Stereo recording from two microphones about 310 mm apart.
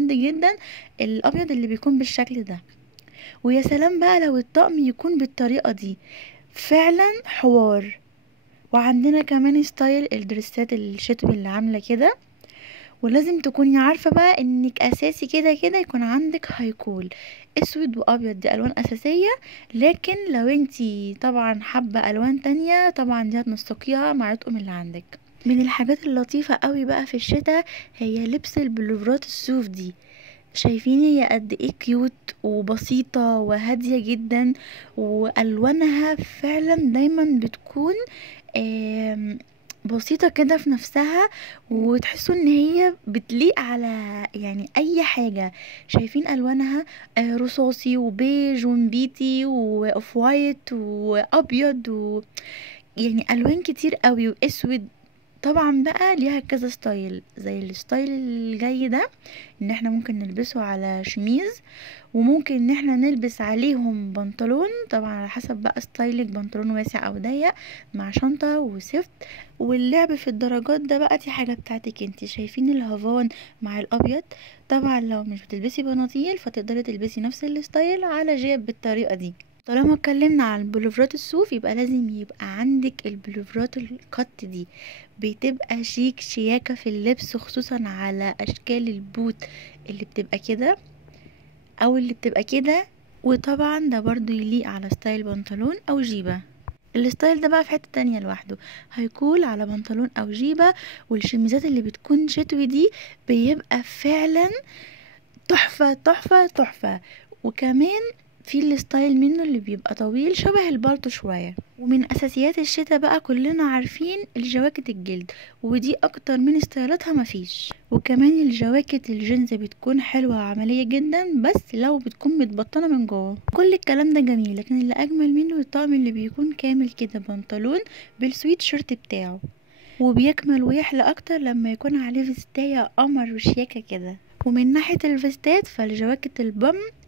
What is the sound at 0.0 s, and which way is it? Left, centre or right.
Speech, right.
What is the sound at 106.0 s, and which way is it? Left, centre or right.
Speech, right.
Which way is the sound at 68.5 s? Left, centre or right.
Right.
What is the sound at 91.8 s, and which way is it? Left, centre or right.
Speech, right.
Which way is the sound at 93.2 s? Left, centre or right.
Right.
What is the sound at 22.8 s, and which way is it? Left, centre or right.
Speech, right.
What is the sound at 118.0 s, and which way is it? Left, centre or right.
Speech, right.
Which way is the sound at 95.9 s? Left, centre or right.
Right.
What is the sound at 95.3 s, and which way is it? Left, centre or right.
Speech, right.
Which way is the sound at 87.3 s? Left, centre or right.
Right.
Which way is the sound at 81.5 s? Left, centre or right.
Right.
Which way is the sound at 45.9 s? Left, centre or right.
Right.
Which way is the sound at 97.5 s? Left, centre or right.
Right.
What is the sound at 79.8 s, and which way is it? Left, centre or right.
Speech, right.